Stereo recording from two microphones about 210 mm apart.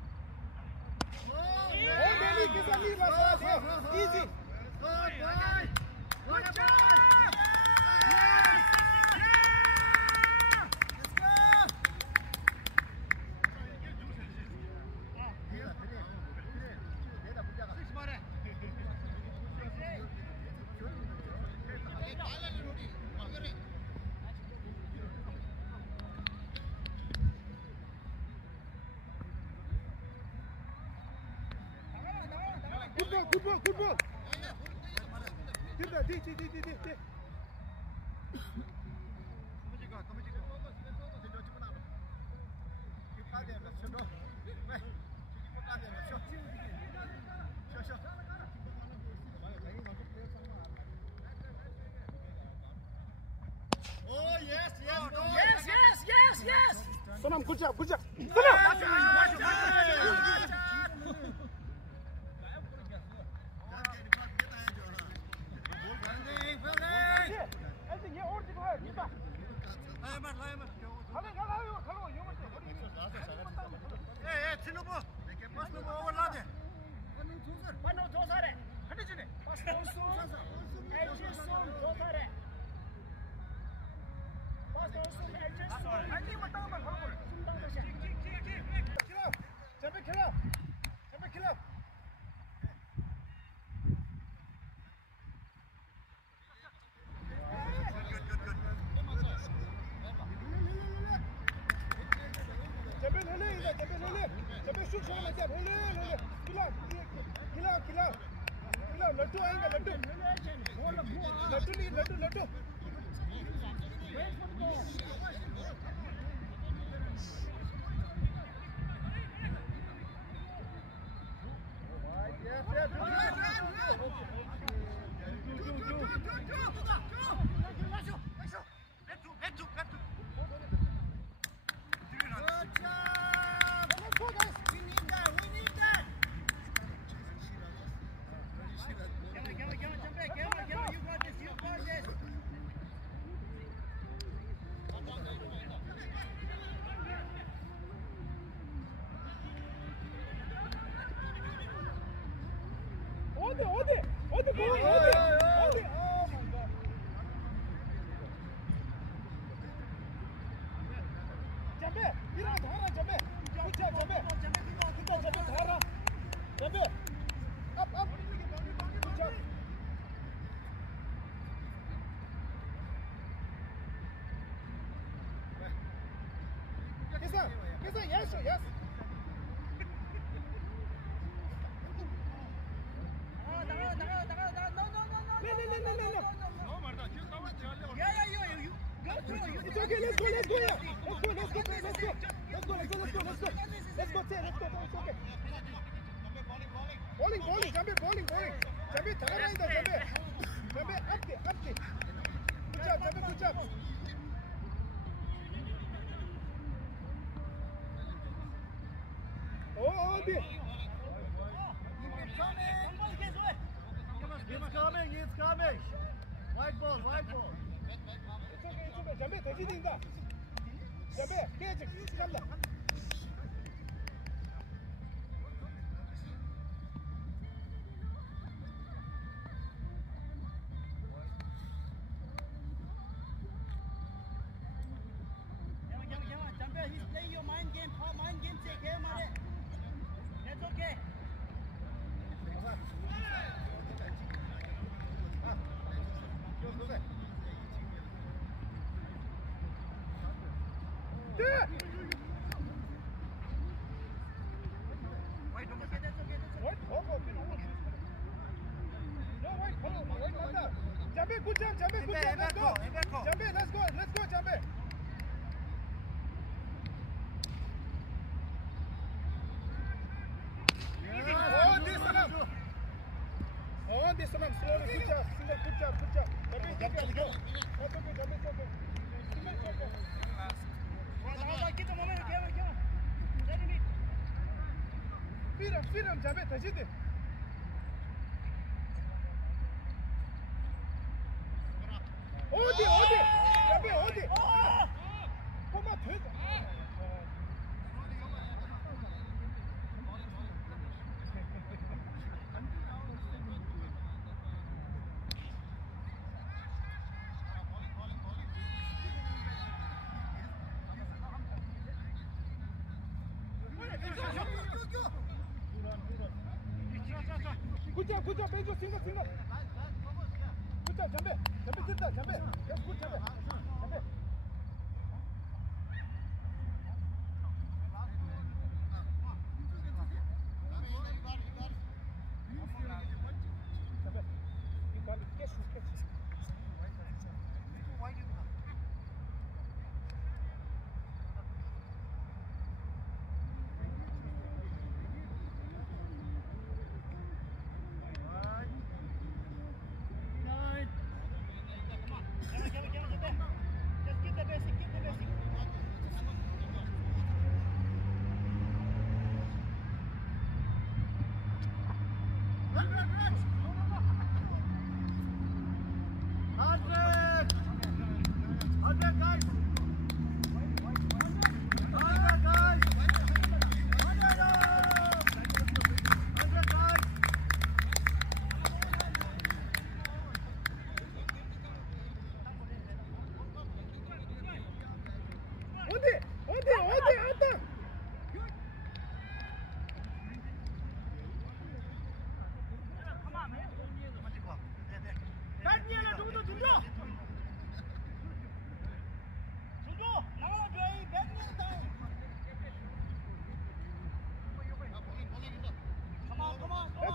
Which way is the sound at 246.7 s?
60° left (ahead or behind).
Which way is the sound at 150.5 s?
60° left (ahead or behind).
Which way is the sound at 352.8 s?
45° right (ahead or behind).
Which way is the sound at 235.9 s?
45° right (ahead or behind).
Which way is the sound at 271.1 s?
60° left (ahead or behind).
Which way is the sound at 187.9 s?
45° right (ahead or behind).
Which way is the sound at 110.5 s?
60° left (ahead or behind).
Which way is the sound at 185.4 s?
35° left (ahead or behind).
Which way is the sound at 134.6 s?
60° left (ahead or behind).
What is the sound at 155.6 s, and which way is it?
Vehicle, 30° left (ahead or behind).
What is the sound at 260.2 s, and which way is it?
Vehicle, 55° left (ahead or behind).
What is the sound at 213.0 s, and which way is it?
Vehicle, 40° right (ahead or behind).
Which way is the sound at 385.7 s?
45° left (ahead or behind).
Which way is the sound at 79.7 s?
60° left (ahead or behind).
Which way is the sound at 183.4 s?
45° right (ahead or behind).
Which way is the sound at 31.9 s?
45° right (ahead or behind).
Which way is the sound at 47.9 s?
60° left (ahead or behind).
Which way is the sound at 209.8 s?
35° left (ahead or behind).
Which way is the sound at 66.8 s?
60° left (ahead or behind).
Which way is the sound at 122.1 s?
65° left (ahead or behind).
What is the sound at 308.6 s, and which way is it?
Music, 60° left (ahead or behind).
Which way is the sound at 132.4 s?
65° left (ahead or behind).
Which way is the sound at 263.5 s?
45° left (ahead or behind).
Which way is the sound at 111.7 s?
45° left (ahead or behind).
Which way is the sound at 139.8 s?
45° right (ahead or behind).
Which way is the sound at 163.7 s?
35° left (ahead or behind).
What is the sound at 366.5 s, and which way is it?
Vehicle, 60° left (ahead or behind).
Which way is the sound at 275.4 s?
55° left (ahead or behind).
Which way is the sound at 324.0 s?
20° left (ahead or behind).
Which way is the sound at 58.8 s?
60° left (ahead or behind).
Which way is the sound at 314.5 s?
60° left (ahead or behind).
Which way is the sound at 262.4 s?
40° left (ahead or behind).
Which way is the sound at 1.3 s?
65° left (ahead or behind).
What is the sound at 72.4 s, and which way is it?
Vehicle, 60° left (ahead or behind).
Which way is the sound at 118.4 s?
55° left (ahead or behind).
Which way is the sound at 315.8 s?
60° left (ahead or behind).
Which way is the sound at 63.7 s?
60° left (ahead or behind).